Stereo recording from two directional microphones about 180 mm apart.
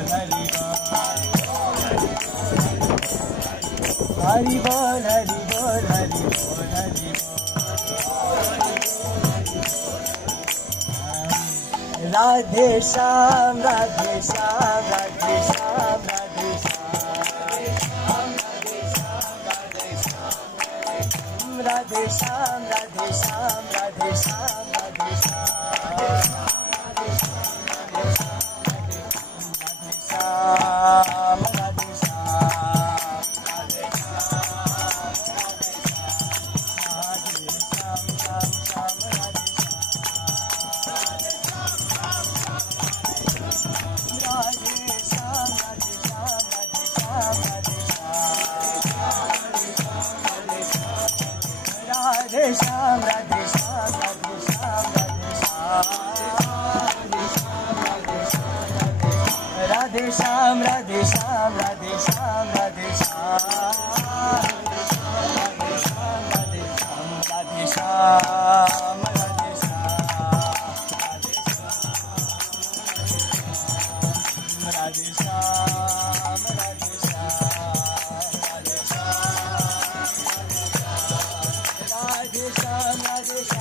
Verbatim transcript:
हरि बोल हरि बोल हरि बोल हरि बोल। राधे श्याम राधे श्याम राधे श्याम राधे श्याम राधे श्याम राधे श्याम राधे श्याम राधे श्याम राधे श्याम राधे श्याम राधे श्याम राधे श्याम राधे श्याम राधे श्याम राधे श्याम राधे श्याम राधे श्याम राधे श्याम राधे श्याम राधे श्याम राधे श्याम राधे श्याम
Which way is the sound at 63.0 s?
5° left (ahead or behind).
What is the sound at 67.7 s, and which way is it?
Music, 10° left (ahead or behind).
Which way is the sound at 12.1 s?
15° right (ahead or behind).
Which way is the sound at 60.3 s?
10° left (ahead or behind).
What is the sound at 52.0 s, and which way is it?
Music, 10° left (ahead or behind).